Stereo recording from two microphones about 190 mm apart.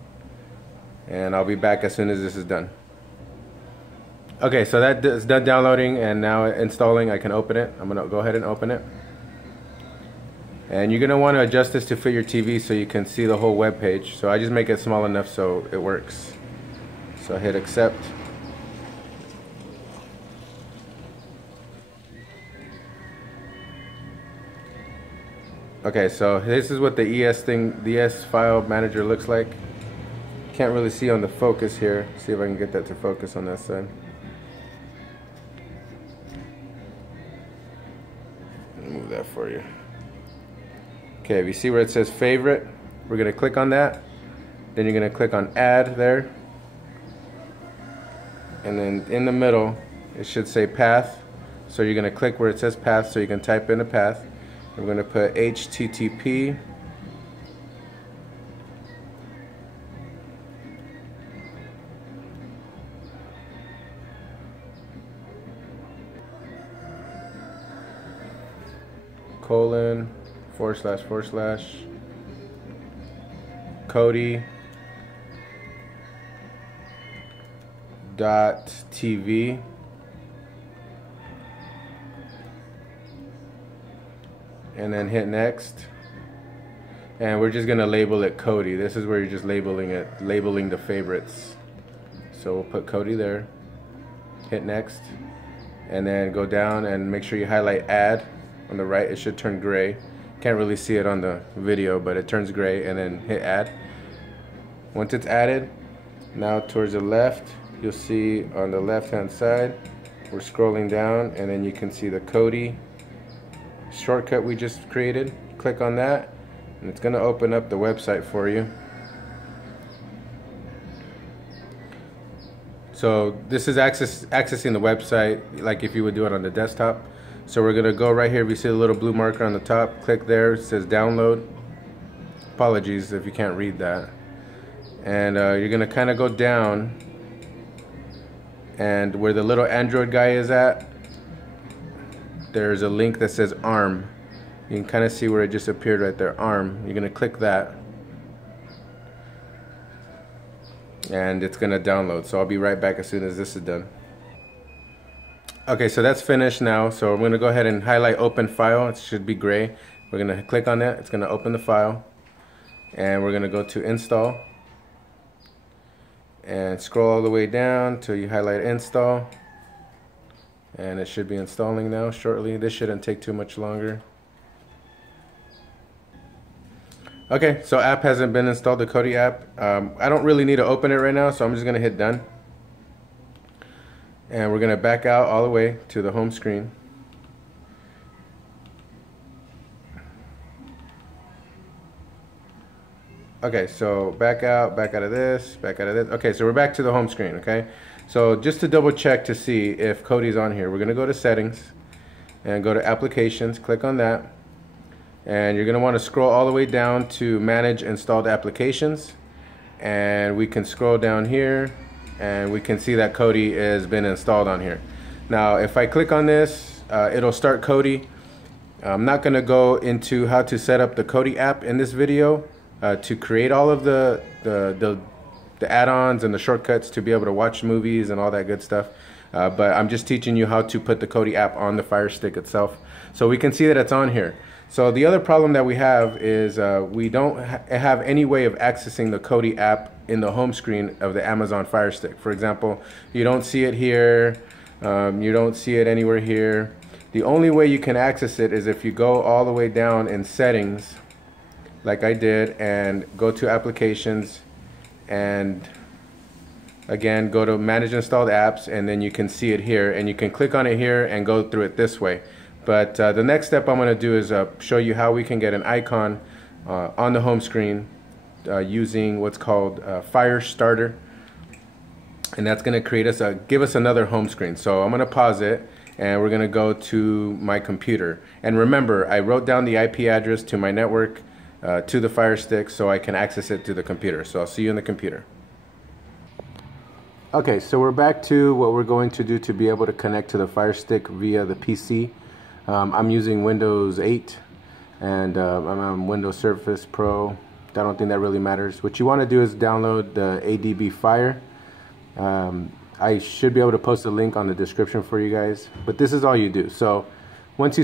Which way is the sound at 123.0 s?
Centre (ahead or behind).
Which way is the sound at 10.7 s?
5° right (ahead or behind).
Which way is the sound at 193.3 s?
5° right (ahead or behind).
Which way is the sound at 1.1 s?
Centre (ahead or behind).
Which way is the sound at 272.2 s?
5° right (ahead or behind).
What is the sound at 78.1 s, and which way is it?
Speech, 5° right (ahead or behind).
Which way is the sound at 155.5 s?
Centre (ahead or behind).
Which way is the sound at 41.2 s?
5° right (ahead or behind).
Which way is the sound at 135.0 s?
Centre (ahead or behind).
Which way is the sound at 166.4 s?
Centre (ahead or behind).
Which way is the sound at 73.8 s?
5° right (ahead or behind).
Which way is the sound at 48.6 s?
Centre (ahead or behind).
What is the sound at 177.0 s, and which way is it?
Speech, centre (ahead or behind).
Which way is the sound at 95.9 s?
5° right (ahead or behind).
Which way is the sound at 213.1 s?
5° right (ahead or behind).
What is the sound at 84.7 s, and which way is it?
Speech, 5° right (ahead or behind).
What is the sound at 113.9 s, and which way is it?
Speech, 5° right (ahead or behind).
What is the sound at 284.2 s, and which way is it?
Speech, centre (ahead or behind).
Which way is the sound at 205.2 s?
5° right (ahead or behind).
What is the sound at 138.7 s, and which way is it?
Speech, centre (ahead or behind).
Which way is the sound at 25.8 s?
5° right (ahead or behind).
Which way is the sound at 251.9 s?
Centre (ahead or behind).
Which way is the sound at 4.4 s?
5° right (ahead or behind).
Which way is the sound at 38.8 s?
Centre (ahead or behind).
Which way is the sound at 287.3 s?
20° left (ahead or behind).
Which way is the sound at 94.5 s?
5° right (ahead or behind).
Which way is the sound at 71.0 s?
5° right (ahead or behind).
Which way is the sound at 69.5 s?
5° right (ahead or behind).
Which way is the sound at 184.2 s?
5° right (ahead or behind).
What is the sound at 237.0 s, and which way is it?
Speech, 5° right (ahead or behind).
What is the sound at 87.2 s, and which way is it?
Speech, 5° right (ahead or behind).